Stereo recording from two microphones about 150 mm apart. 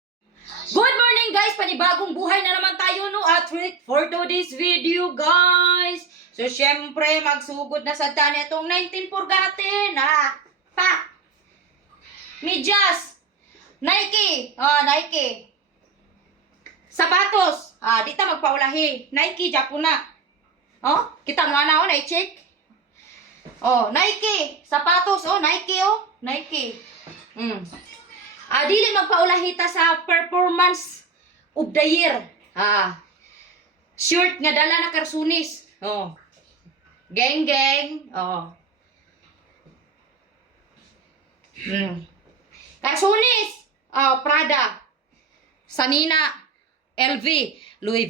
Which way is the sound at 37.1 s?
15° left (ahead or behind).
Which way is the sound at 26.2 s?
10° left (ahead or behind).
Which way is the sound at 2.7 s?
15° left (ahead or behind).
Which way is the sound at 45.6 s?
25° left (ahead or behind).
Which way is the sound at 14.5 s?
15° left (ahead or behind).